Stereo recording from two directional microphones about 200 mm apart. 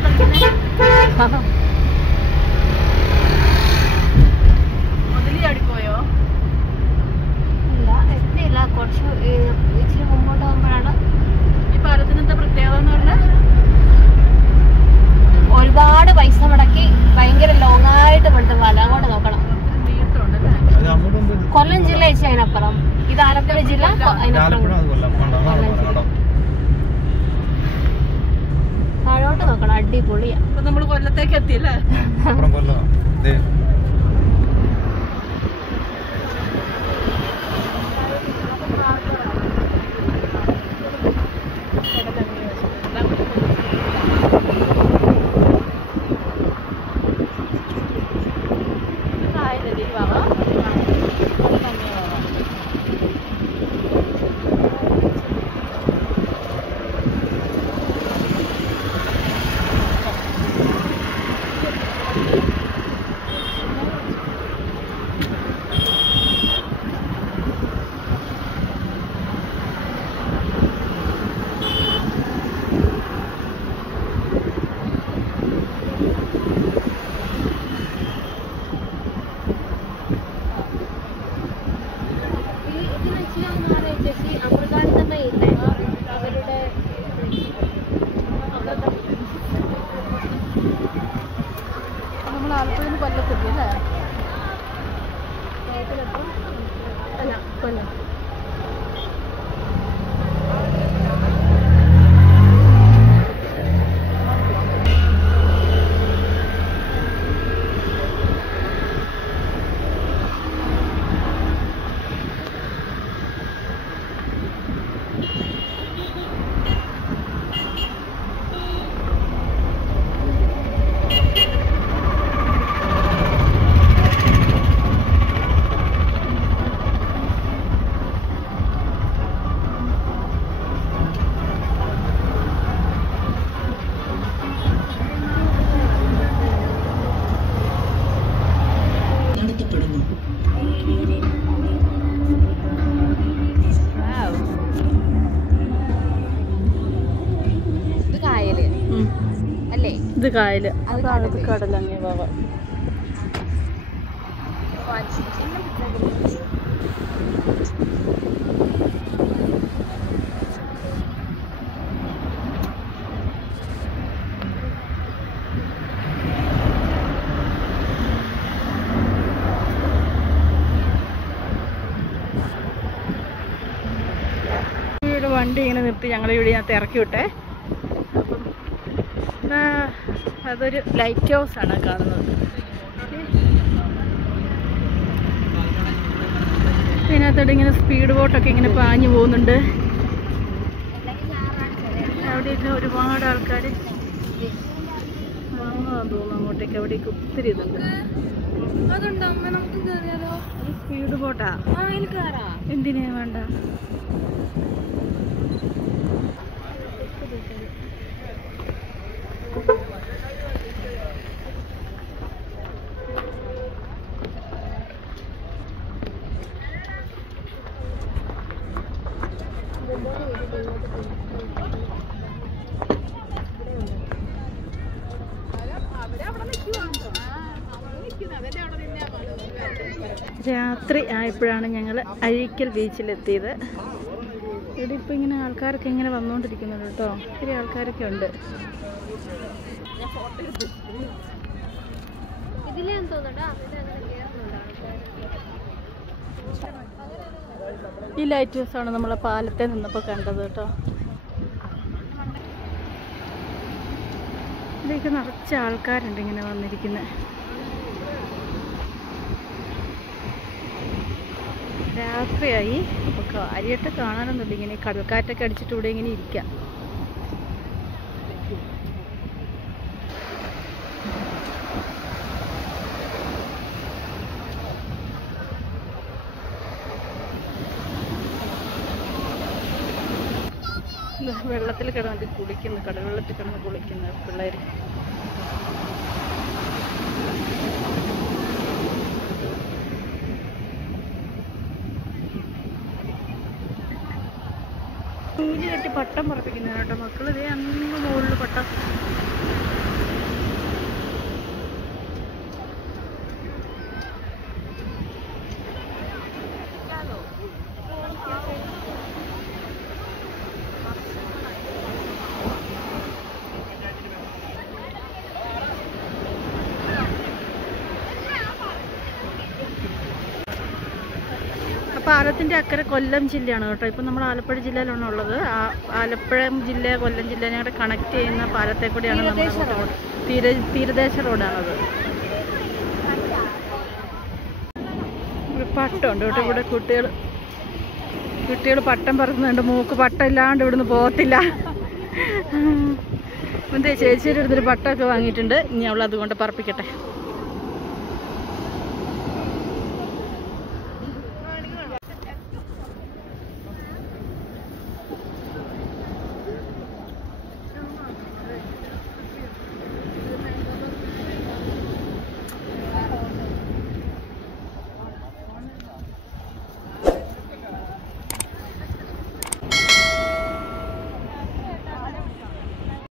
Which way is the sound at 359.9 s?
65° left (ahead or behind).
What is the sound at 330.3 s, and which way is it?
Speech, centre (ahead or behind).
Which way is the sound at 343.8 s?
5° right (ahead or behind).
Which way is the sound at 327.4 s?
5° right (ahead or behind).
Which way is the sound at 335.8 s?
15° left (ahead or behind).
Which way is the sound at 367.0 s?
Centre (ahead or behind).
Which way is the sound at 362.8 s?
60° left (ahead or behind).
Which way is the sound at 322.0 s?
5° left (ahead or behind).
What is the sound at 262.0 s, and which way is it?
Speech, 10° left (ahead or behind).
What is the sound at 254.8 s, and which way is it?
Speech, 10° left (ahead or behind).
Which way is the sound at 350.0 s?
30° left (ahead or behind).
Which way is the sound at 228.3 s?
40° right (ahead or behind).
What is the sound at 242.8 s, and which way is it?
Speech, 65° left (ahead or behind).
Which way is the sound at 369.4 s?
Centre (ahead or behind).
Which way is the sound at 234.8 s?
25° left (ahead or behind).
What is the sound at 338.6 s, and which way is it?
Speech, 15° left (ahead or behind).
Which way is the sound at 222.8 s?
25° right (ahead or behind).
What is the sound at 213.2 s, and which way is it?
Vehicle, 30° left (ahead or behind).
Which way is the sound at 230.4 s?
10° left (ahead or behind).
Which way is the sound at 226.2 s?
Centre (ahead or behind).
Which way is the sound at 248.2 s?
Centre (ahead or behind).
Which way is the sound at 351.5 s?
20° left (ahead or behind).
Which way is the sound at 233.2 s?
10° left (ahead or behind).